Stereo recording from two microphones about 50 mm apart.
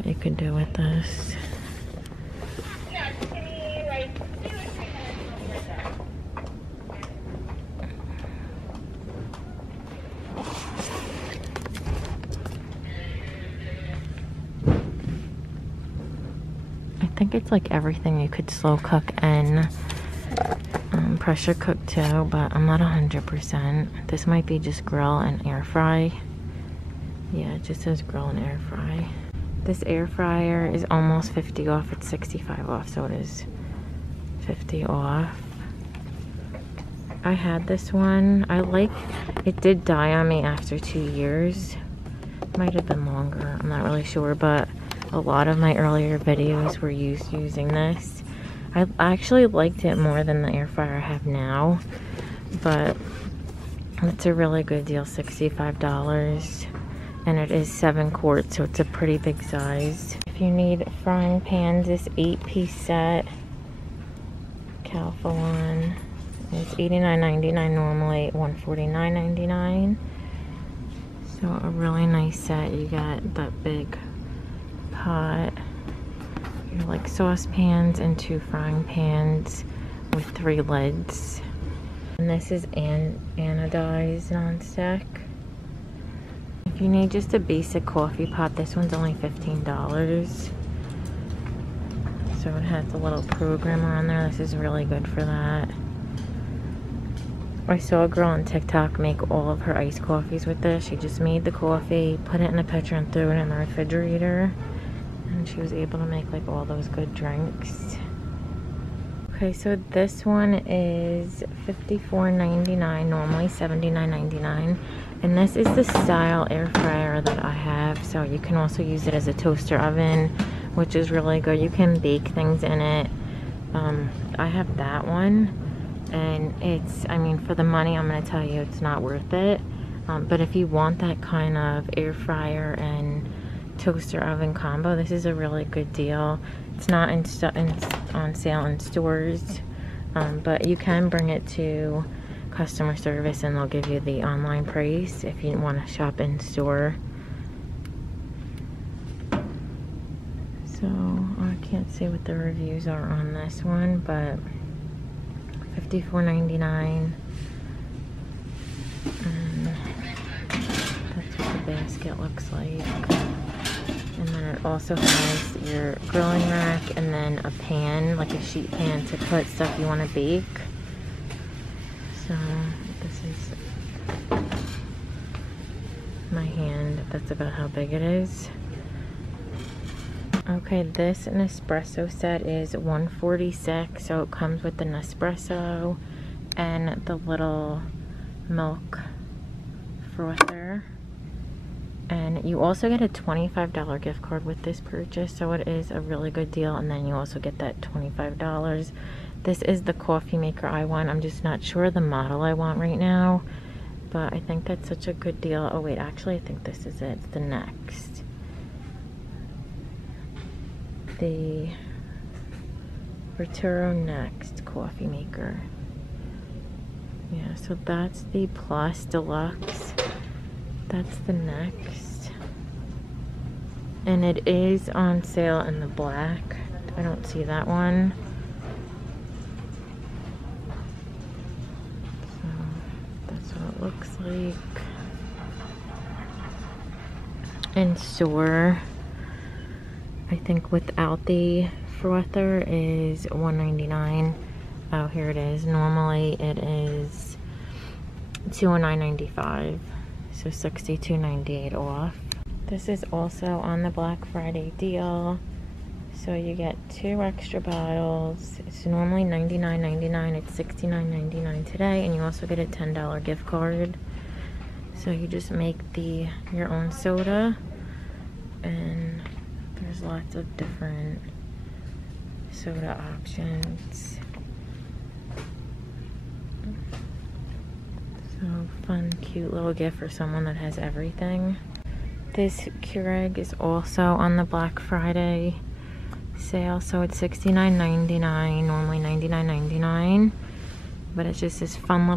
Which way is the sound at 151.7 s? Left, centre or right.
Centre.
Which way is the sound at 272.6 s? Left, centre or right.
Centre.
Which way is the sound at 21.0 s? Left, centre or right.
Centre.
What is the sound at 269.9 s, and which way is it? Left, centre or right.
Speech, centre.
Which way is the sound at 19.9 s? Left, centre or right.
Centre.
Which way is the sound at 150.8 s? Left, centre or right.
Centre.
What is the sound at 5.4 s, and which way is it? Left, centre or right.
Vehicle, centre.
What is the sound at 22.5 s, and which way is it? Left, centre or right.
Speech, centre.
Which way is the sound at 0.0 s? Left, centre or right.
Centre.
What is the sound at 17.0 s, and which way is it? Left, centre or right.
A woman's voice, centre.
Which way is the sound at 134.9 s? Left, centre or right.
Centre.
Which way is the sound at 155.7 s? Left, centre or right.
Centre.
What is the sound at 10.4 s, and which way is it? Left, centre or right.
Music, centre.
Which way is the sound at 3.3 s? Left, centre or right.
Centre.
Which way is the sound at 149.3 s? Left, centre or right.
Centre.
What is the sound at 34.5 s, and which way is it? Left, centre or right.
Speech, centre.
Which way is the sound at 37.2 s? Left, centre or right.
Centre.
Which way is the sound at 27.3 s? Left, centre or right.
Centre.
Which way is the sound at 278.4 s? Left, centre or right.
Centre.